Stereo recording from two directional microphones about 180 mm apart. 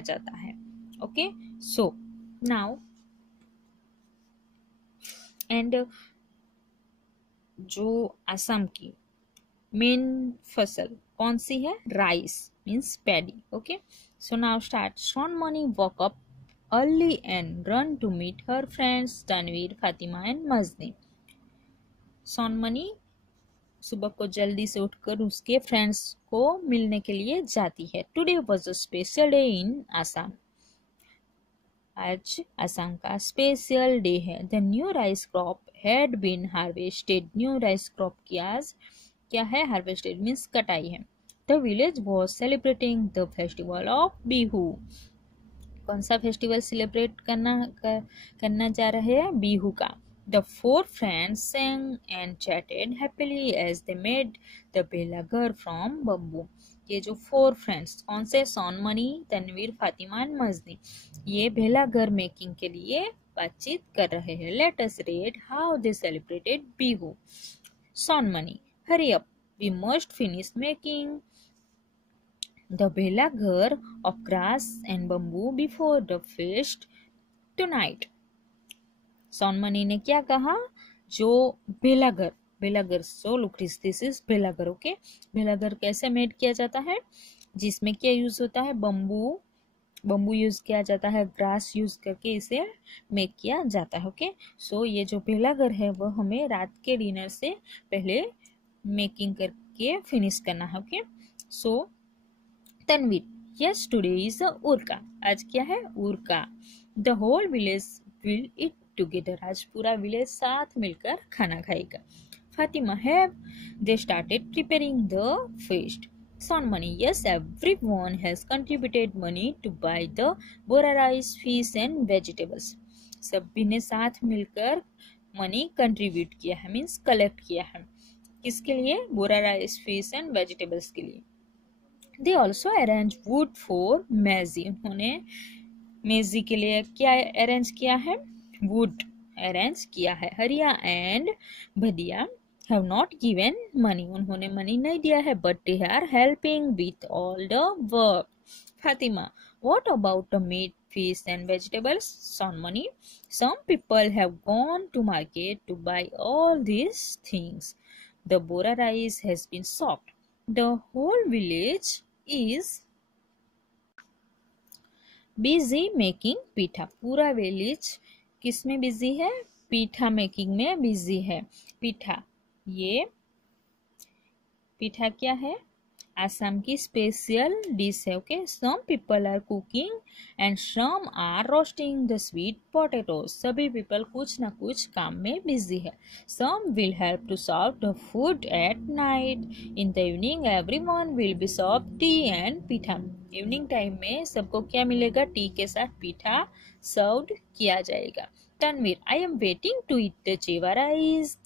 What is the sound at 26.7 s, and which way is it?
A woman's voice, 40° left (ahead or behind).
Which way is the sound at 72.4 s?
40° left (ahead or behind).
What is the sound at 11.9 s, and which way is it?
A woman's voice, 45° left (ahead or behind).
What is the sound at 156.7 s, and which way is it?
A woman's voice, 45° left (ahead or behind).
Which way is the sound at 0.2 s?
45° left (ahead or behind).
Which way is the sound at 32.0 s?
35° left (ahead or behind).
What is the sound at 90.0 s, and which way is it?
Speech, 35° left (ahead or behind).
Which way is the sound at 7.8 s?
50° left (ahead or behind).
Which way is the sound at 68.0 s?
30° left (ahead or behind).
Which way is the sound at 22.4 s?
35° left (ahead or behind).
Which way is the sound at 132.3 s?
35° left (ahead or behind).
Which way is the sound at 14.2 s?
30° left (ahead or behind).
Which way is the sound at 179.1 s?
40° left (ahead or behind).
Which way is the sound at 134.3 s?
40° left (ahead or behind).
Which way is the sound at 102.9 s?
30° left (ahead or behind).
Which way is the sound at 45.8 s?
30° left (ahead or behind).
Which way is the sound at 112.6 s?
40° left (ahead or behind).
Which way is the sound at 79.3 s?
35° left (ahead or behind).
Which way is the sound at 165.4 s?
30° left (ahead or behind).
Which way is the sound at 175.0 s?
45° left (ahead or behind).